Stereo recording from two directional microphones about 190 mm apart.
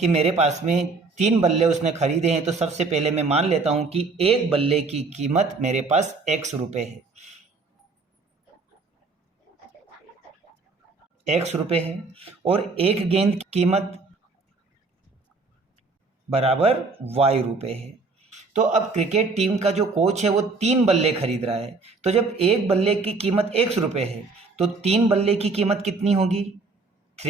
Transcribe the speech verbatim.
कि मेरे पास में तीन बल्ले उसने खरीदे हैं, तो सबसे पहले मैं मान लेता हूं कि एक बल्ले की कीमत मेरे पास एक्स रुपए है, एक्स रुपए है, और एक गेंद की कीमत बराबर वाई रुपए है। तो अब क्रिकेट टीम का जो कोच है वो तीन बल्ले खरीद रहा है, तो जब एक बल्ले की कीमत एक्स रुपए है तो तीन बल्ले की कीमत कितनी होगी,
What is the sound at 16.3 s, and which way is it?
Speech, 30° right (ahead or behind).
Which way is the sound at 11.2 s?
35° right (ahead or behind).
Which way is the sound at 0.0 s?
35° right (ahead or behind).